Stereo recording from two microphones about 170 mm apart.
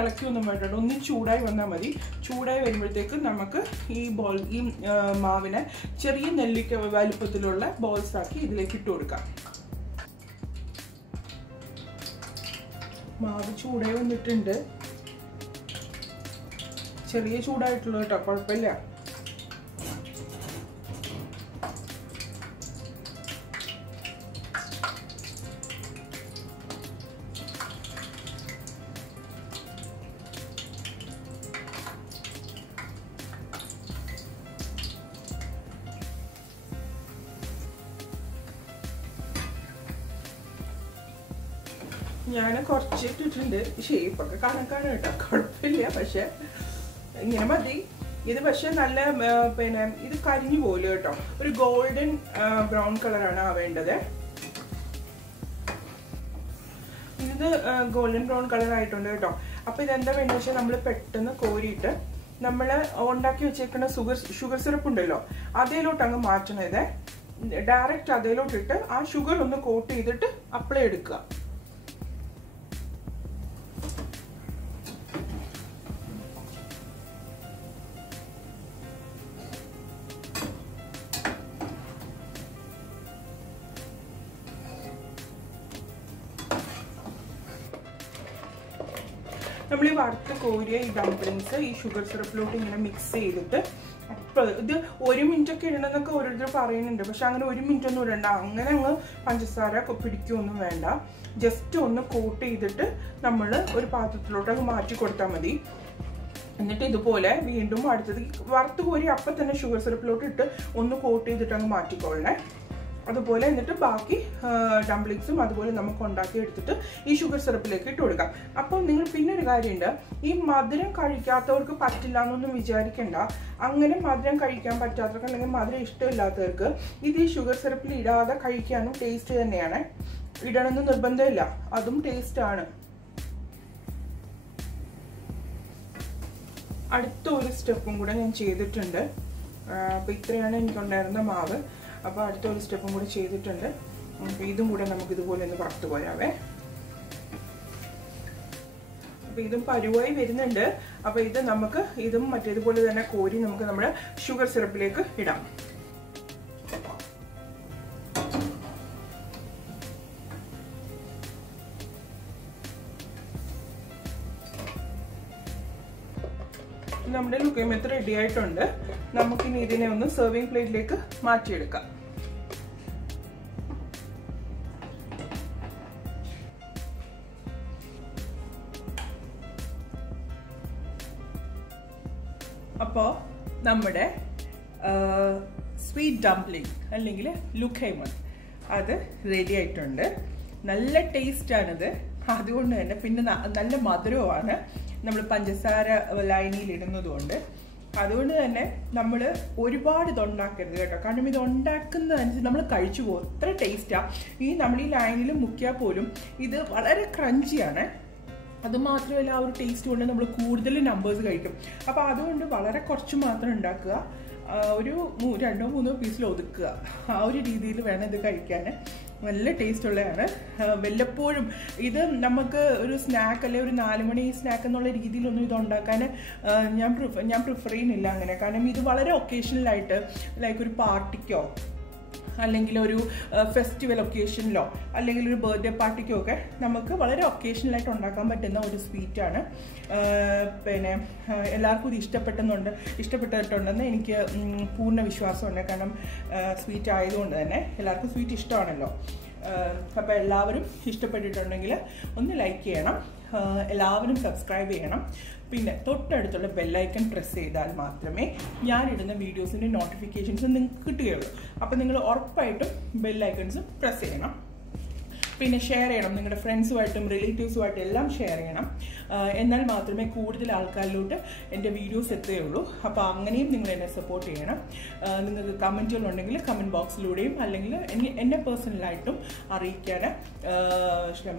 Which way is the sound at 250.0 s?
40° left (ahead or behind).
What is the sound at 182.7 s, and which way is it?
Music, 55° left (ahead or behind).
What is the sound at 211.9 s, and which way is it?
A woman's voice, 50° left (ahead or behind).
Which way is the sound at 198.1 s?
50° left (ahead or behind).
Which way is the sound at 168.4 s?
15° left (ahead or behind).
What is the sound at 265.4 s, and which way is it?
A woman's voice, 45° left (ahead or behind).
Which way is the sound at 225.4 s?
50° left (ahead or behind).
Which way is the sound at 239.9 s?
50° left (ahead or behind).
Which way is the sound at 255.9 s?
50° left (ahead or behind).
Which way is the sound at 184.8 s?
50° left (ahead or behind).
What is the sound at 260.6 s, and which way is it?
A woman's voice, 45° left (ahead or behind).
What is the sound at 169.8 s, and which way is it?
Speech, 15° left (ahead or behind).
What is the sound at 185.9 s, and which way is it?
A woman's voice, 55° left (ahead or behind).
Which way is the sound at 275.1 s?
45° left (ahead or behind).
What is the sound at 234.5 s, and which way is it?
Speech, 50° left (ahead or behind).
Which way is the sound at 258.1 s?
50° left (ahead or behind).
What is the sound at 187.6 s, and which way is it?
A woman's voice, 50° left (ahead or behind).